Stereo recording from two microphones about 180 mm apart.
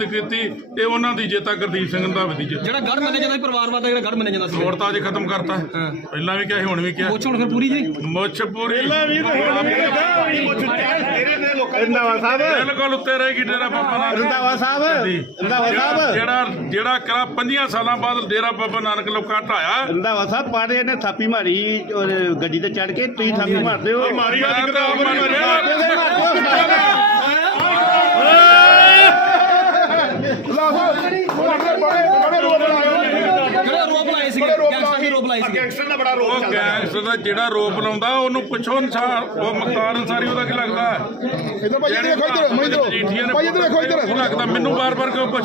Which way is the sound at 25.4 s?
15° left (ahead or behind).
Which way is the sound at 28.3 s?
60° left (ahead or behind).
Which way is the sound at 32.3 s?
35° left (ahead or behind).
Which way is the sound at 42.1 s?
45° left (ahead or behind).